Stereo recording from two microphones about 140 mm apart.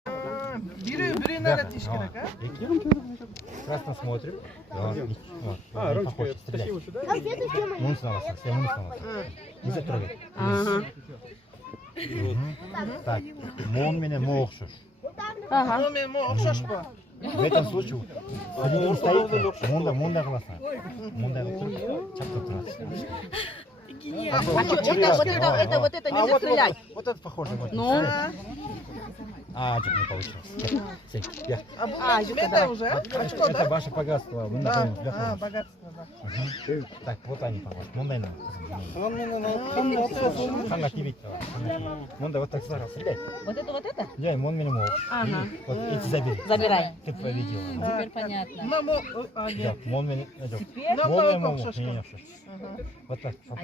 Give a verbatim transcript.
Бери, бери на летишке, да? Красный смотрим. А, ручку я потащил сюда? Мун снова, все, мун снова. Не затрогай. Так, мон меня мохшиш. Мон меня мохшиш по. В этом случае, один стоит, мунда, мунда классно. Мунда, чапка тринадцать. А вот это, это, вот это нельзя стрелять. Вот это похоже. Ну. А, аджик не получилось. А, это уже? Это ваше богатство. Да, богатство, да. Так, вот они похожи. Мунда не надо. Хангак не видит. Мунда вот так сразу стреляй. Вот это, вот это? Я, мон меня мог. Ага. Вот эти забери. Забирай. Ты победила. Теперь понятно. Мон меня мог. Мон меня мог. Вот так.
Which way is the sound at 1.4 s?
20° left (ahead or behind).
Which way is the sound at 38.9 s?
70° left (ahead or behind).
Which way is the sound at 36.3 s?
30° left (ahead or behind).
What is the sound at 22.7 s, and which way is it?
Speech, 40° left (ahead or behind).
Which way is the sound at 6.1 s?
35° left (ahead or behind).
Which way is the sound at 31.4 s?
35° left (ahead or behind).